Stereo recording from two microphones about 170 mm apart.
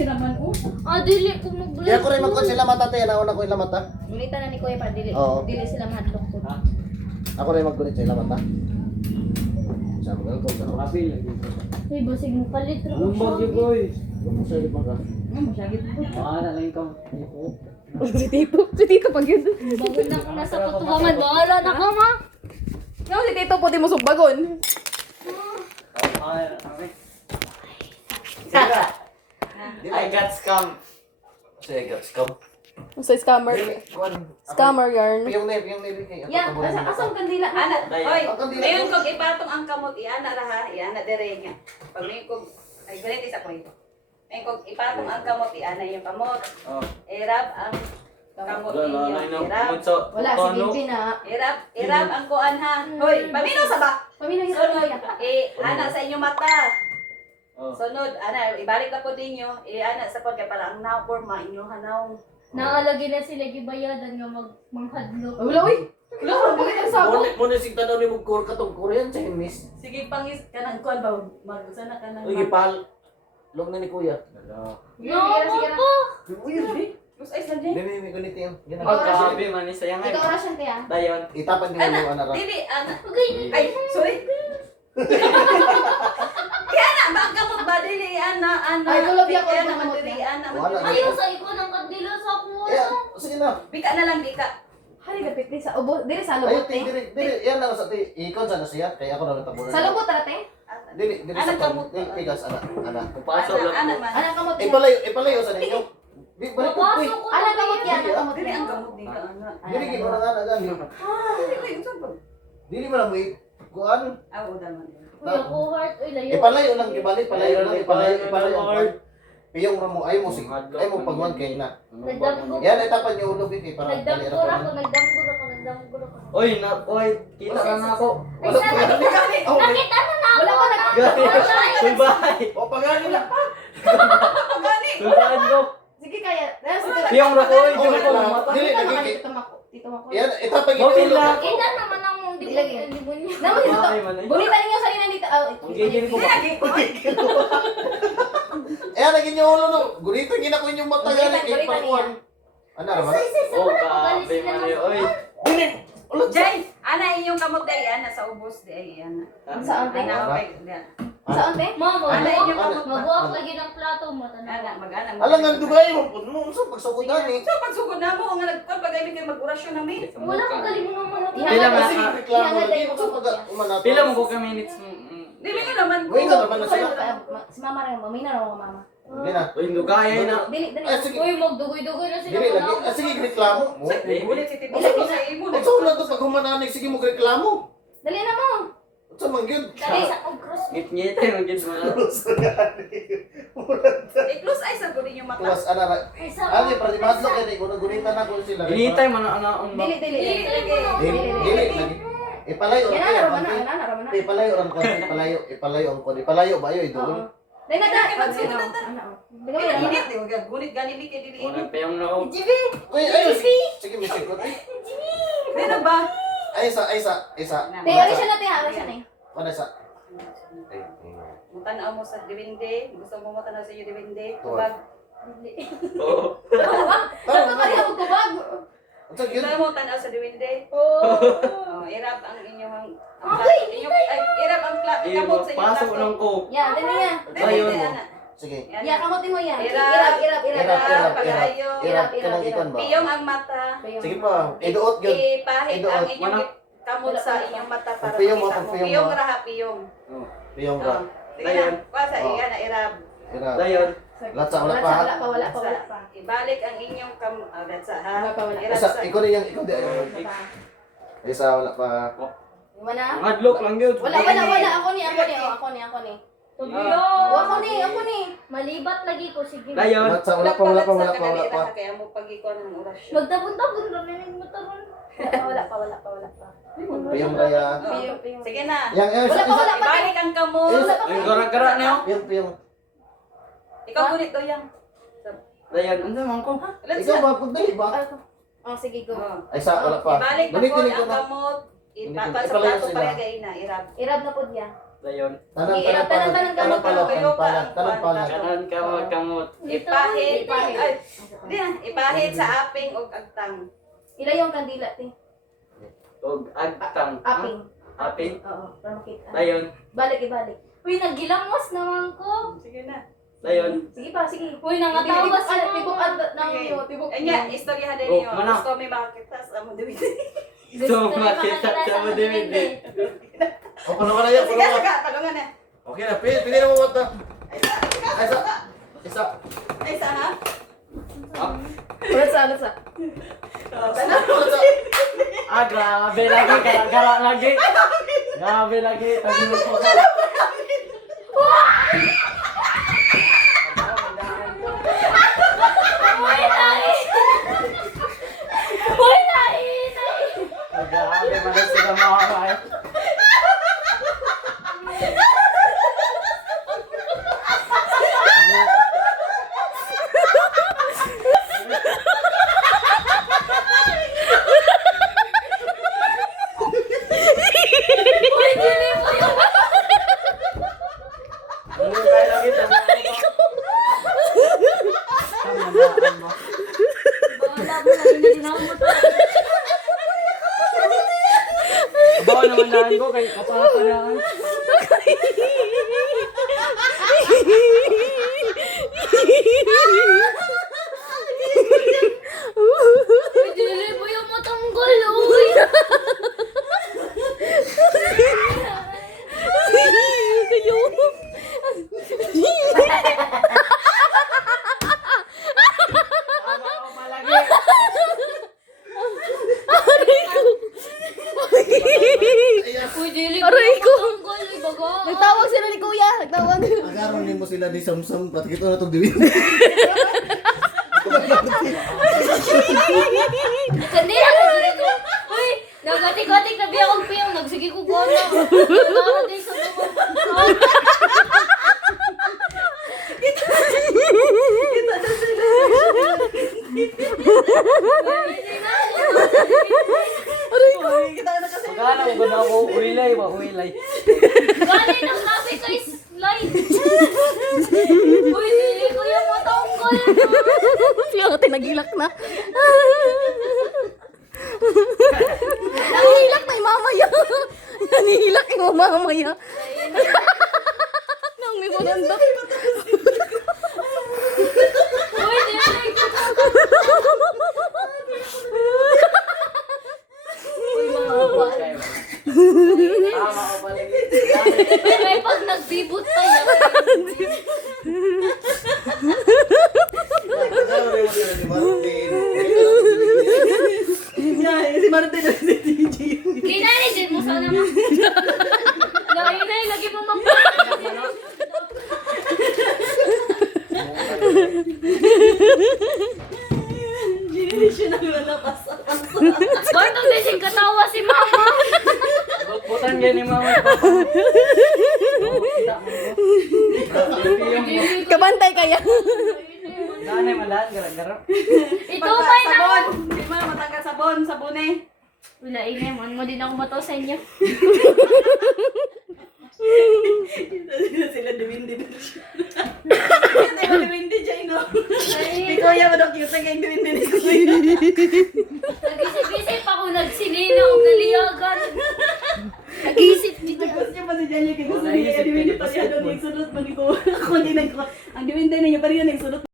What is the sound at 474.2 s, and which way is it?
Speech, 25° left (ahead or behind).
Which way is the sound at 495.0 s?
5° right (ahead or behind).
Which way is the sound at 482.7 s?
25° right (ahead or behind).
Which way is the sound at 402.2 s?
35° left (ahead or behind).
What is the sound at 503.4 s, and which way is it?
Snicker, 10° left (ahead or behind).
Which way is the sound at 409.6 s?
20° left (ahead or behind).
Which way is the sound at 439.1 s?
Centre (ahead or behind).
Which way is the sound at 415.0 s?
30° left (ahead or behind).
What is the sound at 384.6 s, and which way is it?
Chuckle, 60° left (ahead or behind).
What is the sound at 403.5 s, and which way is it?
Snicker, 20° left (ahead or behind).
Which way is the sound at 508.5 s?
25° left (ahead or behind).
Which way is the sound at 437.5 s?
10° left (ahead or behind).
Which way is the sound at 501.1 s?
Centre (ahead or behind).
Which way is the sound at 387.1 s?
50° left (ahead or behind).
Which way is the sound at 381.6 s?
40° left (ahead or behind).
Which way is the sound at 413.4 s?
10° left (ahead or behind).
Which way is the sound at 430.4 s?
Centre (ahead or behind).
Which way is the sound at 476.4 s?
15° left (ahead or behind).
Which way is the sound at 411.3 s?
20° left (ahead or behind).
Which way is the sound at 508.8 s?
15° left (ahead or behind).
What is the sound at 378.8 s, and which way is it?
Speech, 25° left (ahead or behind).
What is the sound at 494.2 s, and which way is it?
Chuckle, 5° right (ahead or behind).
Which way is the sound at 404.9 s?
25° left (ahead or behind).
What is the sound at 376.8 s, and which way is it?
Chuckle, 5° left (ahead or behind).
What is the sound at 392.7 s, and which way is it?
Chuckle, 20° left (ahead or behind).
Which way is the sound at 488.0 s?
60° left (ahead or behind).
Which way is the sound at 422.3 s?
Centre (ahead or behind).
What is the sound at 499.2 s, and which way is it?
Snicker, 15° left (ahead or behind).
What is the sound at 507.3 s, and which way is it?
Snicker, 10° left (ahead or behind).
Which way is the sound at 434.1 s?
5° left (ahead or behind).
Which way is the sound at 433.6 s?
10° left (ahead or behind).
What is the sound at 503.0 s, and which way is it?
A man's voice, centre (ahead or behind).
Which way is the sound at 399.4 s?
35° left (ahead or behind).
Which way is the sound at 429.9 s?
30° left (ahead or behind).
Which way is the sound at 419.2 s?
15° left (ahead or behind).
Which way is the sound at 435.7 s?
20° left (ahead or behind).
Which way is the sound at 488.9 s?
20° left (ahead or behind).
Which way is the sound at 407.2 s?
25° left (ahead or behind).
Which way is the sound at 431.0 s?
15° left (ahead or behind).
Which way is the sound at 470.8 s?
20° left (ahead or behind).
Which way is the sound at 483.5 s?
15° right (ahead or behind).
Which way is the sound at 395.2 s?
20° left (ahead or behind).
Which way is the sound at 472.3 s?
20° left (ahead or behind).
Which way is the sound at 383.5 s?
50° left (ahead or behind).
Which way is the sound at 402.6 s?
10° left (ahead or behind).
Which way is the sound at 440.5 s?
25° left (ahead or behind).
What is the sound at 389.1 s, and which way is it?
Speech, 35° left (ahead or behind).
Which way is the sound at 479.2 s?
15° left (ahead or behind).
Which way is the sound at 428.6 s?
Centre (ahead or behind).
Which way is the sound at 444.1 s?
5° left (ahead or behind).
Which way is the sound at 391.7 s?
10° left (ahead or behind).